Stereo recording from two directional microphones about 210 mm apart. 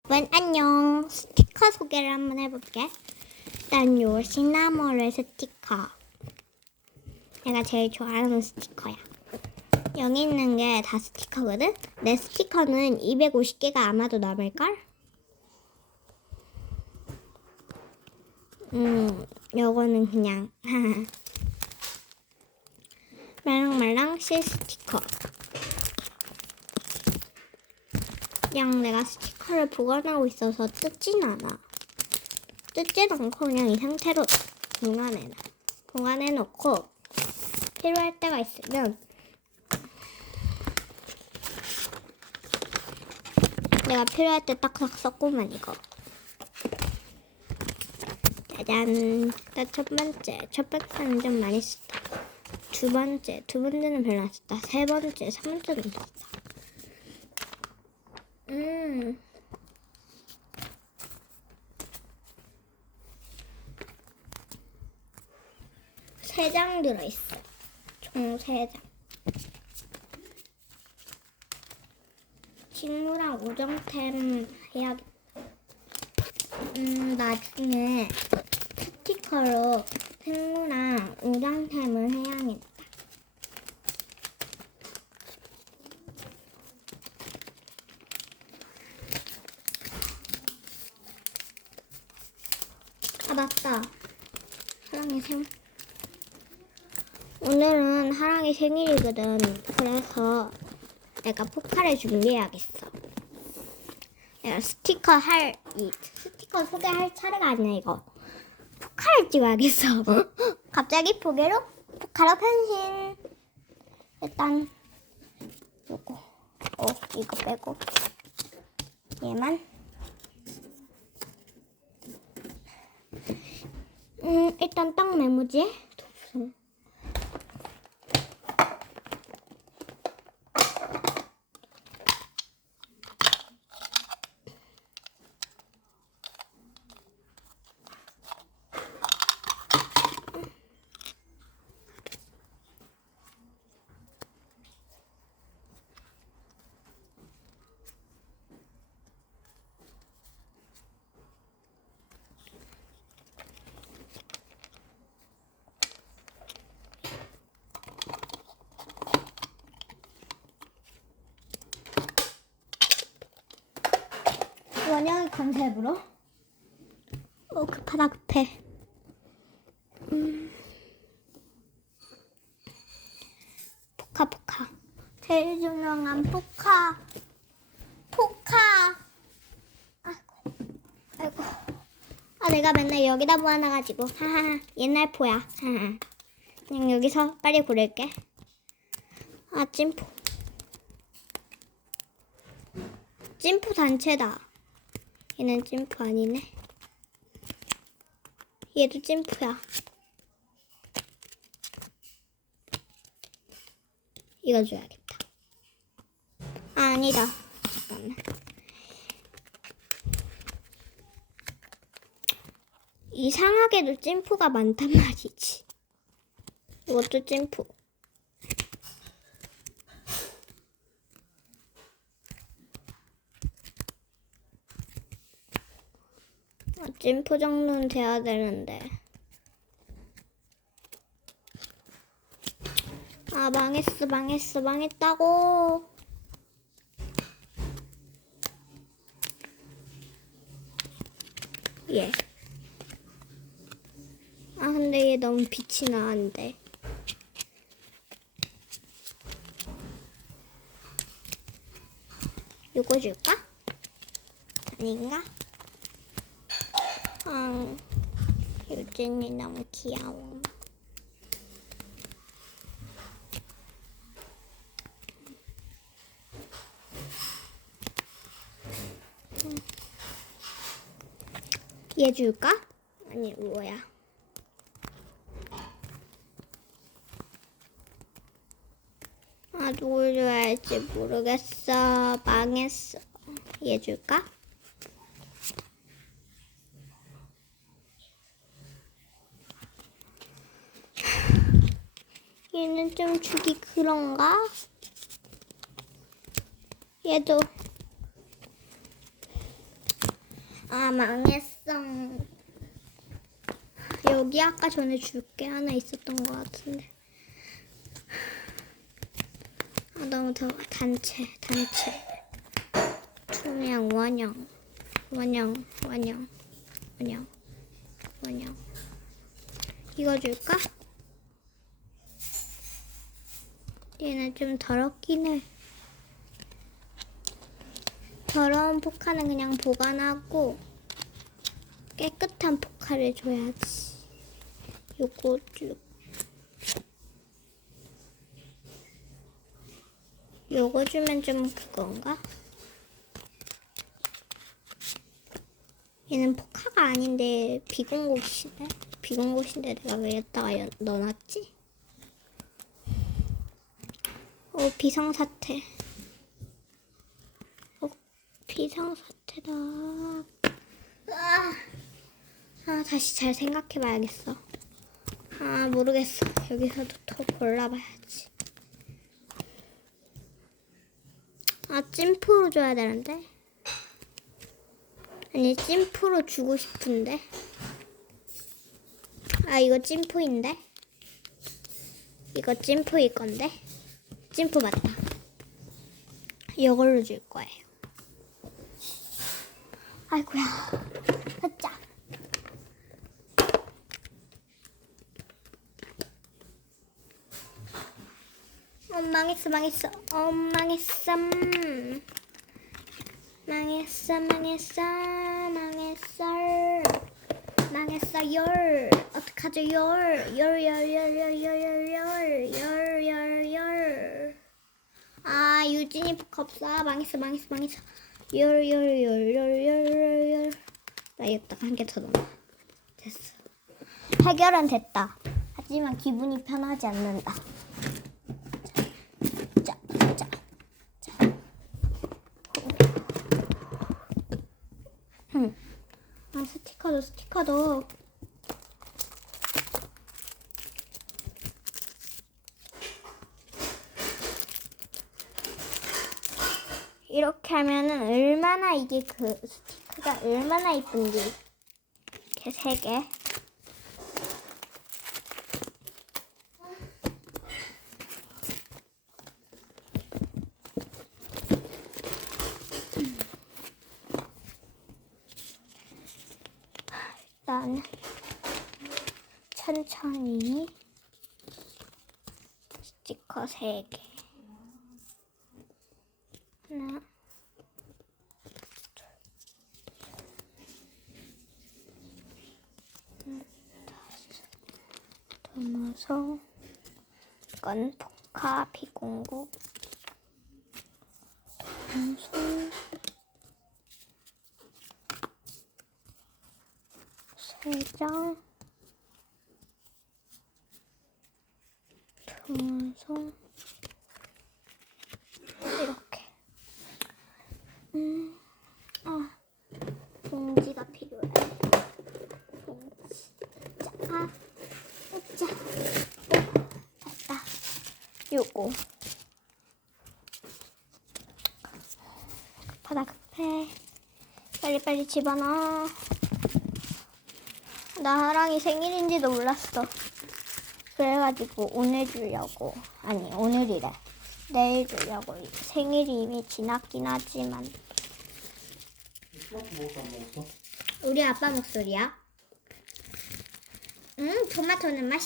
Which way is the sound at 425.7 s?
20° right (ahead or behind).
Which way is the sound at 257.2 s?
25° left (ahead or behind).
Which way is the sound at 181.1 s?
35° right (ahead or behind).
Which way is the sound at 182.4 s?
20° left (ahead or behind).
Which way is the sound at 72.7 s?
35° left (ahead or behind).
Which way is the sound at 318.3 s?
45° left (ahead or behind).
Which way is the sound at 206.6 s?
30° left (ahead or behind).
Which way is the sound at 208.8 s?
30° left (ahead or behind).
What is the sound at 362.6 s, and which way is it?
Speech, 35° left (ahead or behind).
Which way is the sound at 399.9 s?
45° left (ahead or behind).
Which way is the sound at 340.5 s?
35° left (ahead or behind).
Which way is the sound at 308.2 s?
40° left (ahead or behind).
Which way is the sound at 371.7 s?
40° left (ahead or behind).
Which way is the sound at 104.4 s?
40° left (ahead or behind).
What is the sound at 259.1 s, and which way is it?
Speech, 25° left (ahead or behind).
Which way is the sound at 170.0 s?
10° left (ahead or behind).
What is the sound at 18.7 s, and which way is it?
A woman's voice, 25° left (ahead or behind).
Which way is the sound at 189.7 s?
25° left (ahead or behind).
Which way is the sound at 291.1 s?
35° left (ahead or behind).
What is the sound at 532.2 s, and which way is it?
Speech, 15° right (ahead or behind).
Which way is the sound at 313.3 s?
40° left (ahead or behind).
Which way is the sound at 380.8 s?
25° right (ahead or behind).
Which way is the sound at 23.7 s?
30° left (ahead or behind).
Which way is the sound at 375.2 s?
40° left (ahead or behind).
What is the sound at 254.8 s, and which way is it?
Speech, 30° left (ahead or behind).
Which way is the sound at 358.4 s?
30° left (ahead or behind).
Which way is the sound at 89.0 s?
45° left (ahead or behind).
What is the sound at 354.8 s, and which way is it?
Speech, 30° left (ahead or behind).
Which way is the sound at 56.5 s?
10° right (ahead or behind).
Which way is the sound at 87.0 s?
40° left (ahead or behind).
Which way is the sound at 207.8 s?
30° left (ahead or behind).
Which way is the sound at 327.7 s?
20° right (ahead or behind).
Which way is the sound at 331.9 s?
35° left (ahead or behind).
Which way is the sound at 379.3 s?
35° left (ahead or behind).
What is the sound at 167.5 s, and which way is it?
Speech, 25° left (ahead or behind).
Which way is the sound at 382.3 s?
40° left (ahead or behind).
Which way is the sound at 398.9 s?
45° left (ahead or behind).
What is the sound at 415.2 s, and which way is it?
A child's voice, 45° left (ahead or behind).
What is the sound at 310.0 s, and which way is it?
Speech, 40° left (ahead or behind).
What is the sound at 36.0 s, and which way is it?
A child's voice, 30° left (ahead or behind).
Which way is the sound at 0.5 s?
25° left (ahead or behind).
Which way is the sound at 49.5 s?
30° left (ahead or behind).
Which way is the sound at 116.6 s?
30° right (ahead or behind).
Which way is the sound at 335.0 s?
30° left (ahead or behind).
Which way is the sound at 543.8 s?
45° left (ahead or behind).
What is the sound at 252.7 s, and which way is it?
Speech, 30° left (ahead or behind).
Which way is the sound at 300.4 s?
25° left (ahead or behind).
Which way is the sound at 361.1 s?
45° left (ahead or behind).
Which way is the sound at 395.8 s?
45° left (ahead or behind).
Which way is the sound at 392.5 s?
55° left (ahead or behind).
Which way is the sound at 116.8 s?
15° right (ahead or behind).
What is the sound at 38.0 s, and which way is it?
A child's voice, 30° left (ahead or behind).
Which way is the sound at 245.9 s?
40° left (ahead or behind).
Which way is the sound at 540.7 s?
40° left (ahead or behind).